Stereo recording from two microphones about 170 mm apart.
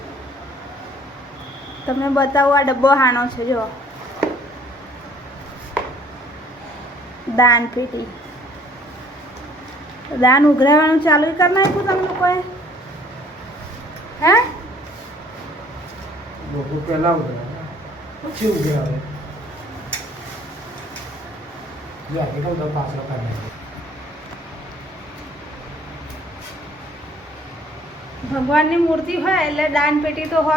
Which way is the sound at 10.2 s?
20° left (ahead or behind).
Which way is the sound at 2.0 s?
25° left (ahead or behind).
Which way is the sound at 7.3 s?
20° left (ahead or behind).